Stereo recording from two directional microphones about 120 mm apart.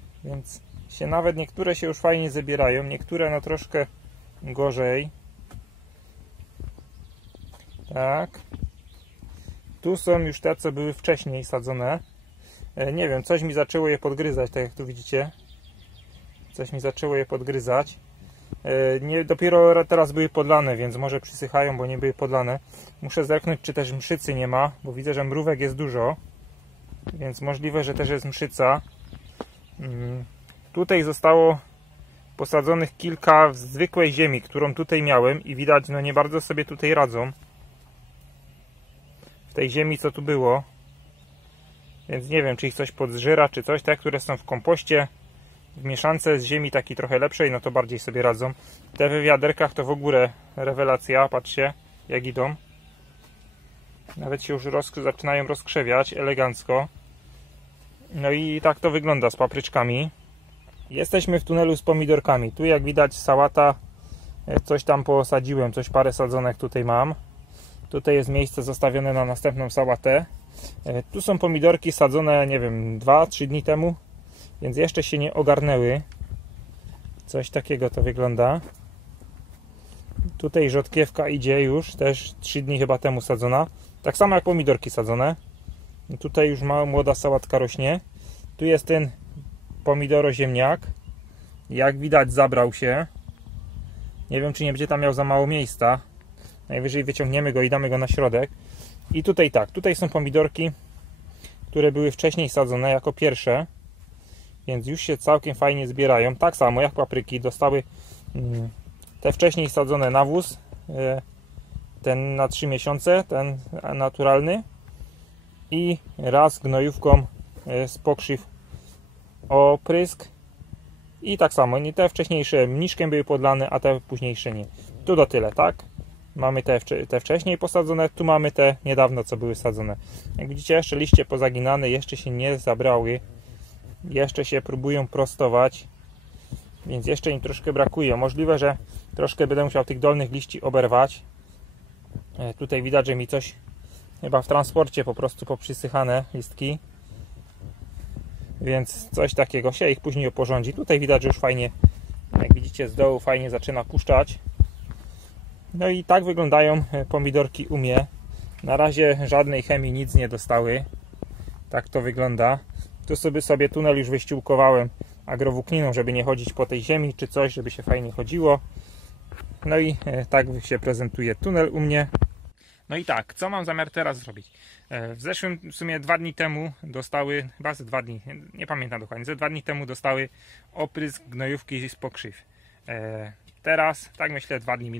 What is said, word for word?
Więc się nawet niektóre się już fajnie zabierają, niektóre no troszkę gorzej. Tak. Tu są już te, co były wcześniej sadzone. Nie wiem, coś mi zaczęło je podgryzać, tak jak tu widzicie. Coś mi zaczęło je podgryzać. Nie, dopiero teraz były podlane, więc może przysychają, bo nie były podlane. Muszę zerknąć, czy też mszycy nie ma, bo widzę, że mrówek jest dużo. Więc możliwe, że też jest mszyca. Tutaj zostało posadzonych kilka w zwykłej ziemi, którą tutaj miałem i widać, no nie bardzo sobie tutaj radzą. W tej ziemi, co tu było. Więc nie wiem, czy ich coś podżera, czy coś. Te, które są w kompoście, w mieszance z ziemi takiej trochę lepszej, no to bardziej sobie radzą. Te w wiaderkach to w ogóle rewelacja, patrzcie jak idą. Nawet się już roz, zaczynają rozkrzewiać elegancko. No i tak to wygląda z papryczkami. Jesteśmy w tunelu z pomidorkami. Tu jak widać sałata, coś tam posadziłem, coś parę sadzonek tutaj mam. Tutaj jest miejsce zostawione na następną sałatę. Tu są pomidorki sadzone, nie wiem, dwa trzy dni temu, więc jeszcze się nie ogarnęły. Coś takiego to wygląda. Tutaj rzodkiewka idzie już, też trzy dni chyba temu sadzona. Tak samo jak pomidorki sadzone. Tutaj już mała młoda sałatka rośnie. Tu jest ten pomidoroziemniak. Jak widać zabrał się. Nie wiem, czy nie będzie tam miał za mało miejsca. Najwyżej wyciągniemy go i damy go na środek. I tutaj tak, tutaj są pomidorki, które były wcześniej sadzone jako pierwsze. Więc już się całkiem fajnie zbierają. Tak samo jak papryki dostały te wcześniej sadzone nawóz. Ten na trzy miesiące, ten naturalny. I raz gnojówką z pokrzyw oprysk. I tak samo, nie te wcześniejsze mniszkiem były podlane, a te późniejsze nie. Tu do tyle, tak? Mamy te, te wcześniej posadzone, tu mamy te niedawno, co były sadzone. Jak widzicie, jeszcze liście pozaginane, jeszcze się nie zabrały. Jeszcze się próbują prostować. Więc jeszcze im troszkę brakuje. Możliwe, że troszkę będę musiał tych dolnych liści oberwać. Tutaj widać, że mi coś chyba w transporcie po prostu poprzysychane listki. Więc coś takiego się ich później oporządzi. Tutaj widać, że już fajnie, jak widzicie z dołu, fajnie zaczyna puszczać. No i tak wyglądają pomidorki u mnie. Na razie żadnej chemii nic nie dostały. Tak to wygląda. Tu sobie, sobie tunel już wyściółkowałem agrowłókniną, żeby nie chodzić po tej ziemi czy coś, żeby się fajnie chodziło. No i tak się prezentuje tunel u mnie. No i tak, co mam zamiar teraz zrobić? W zeszłym, w sumie dwa dni temu dostały, chyba ze dwa dni, nie pamiętam dokładnie, ze dwa dni temu dostały oprysk gnojówki z pokrzyw. Teraz, tak myślę, dwa dni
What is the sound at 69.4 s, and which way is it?
Speech, 30° right (ahead or behind).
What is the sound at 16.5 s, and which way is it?
Speech, 25° right (ahead or behind).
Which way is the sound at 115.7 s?
25° right (ahead or behind).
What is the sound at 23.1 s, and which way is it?
Speech, 25° right (ahead or behind).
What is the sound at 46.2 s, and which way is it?
Speech, 20° right (ahead or behind).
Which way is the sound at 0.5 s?
25° right (ahead or behind).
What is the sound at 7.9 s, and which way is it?
Speech, 25° right (ahead or behind).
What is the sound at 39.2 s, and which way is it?
Speech, 20° right (ahead or behind).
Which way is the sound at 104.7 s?
20° right (ahead or behind).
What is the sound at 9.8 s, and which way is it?
Speech, 30° right (ahead or behind).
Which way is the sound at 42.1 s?
20° right (ahead or behind).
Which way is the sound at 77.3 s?
20° right (ahead or behind).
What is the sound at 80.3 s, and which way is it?
Speech, 20° right (ahead or behind).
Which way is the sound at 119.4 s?
25° right (ahead or behind).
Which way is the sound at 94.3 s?
30° right (ahead or behind).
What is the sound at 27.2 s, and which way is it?
Speech, 20° right (ahead or behind).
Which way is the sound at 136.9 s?
20° right (ahead or behind).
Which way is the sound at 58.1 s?
15° right (ahead or behind).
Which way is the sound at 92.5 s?
25° right (ahead or behind).